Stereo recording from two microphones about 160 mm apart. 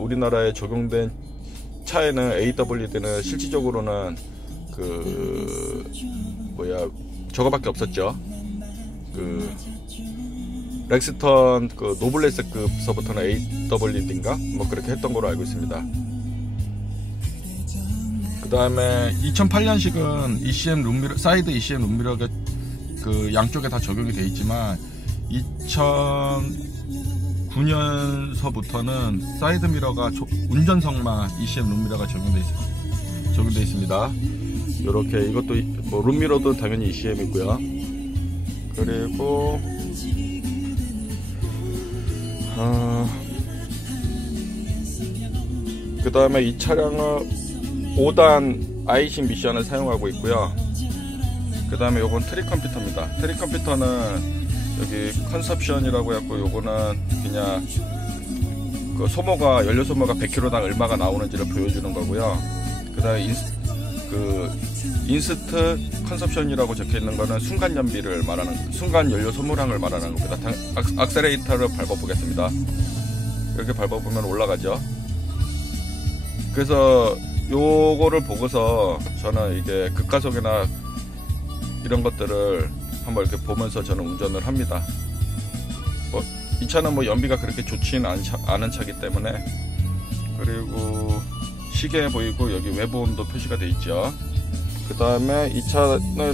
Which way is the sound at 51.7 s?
Centre (ahead or behind).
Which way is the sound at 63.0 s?
Centre (ahead or behind).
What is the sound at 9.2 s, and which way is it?
Speech, 5° right (ahead or behind).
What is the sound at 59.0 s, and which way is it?
Speech, centre (ahead or behind).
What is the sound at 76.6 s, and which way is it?
Speech, centre (ahead or behind).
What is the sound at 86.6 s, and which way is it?
Speech, centre (ahead or behind).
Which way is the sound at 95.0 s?
10° right (ahead or behind).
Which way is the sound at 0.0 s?
5° right (ahead or behind).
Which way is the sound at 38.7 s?
5° right (ahead or behind).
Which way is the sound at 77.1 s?
Centre (ahead or behind).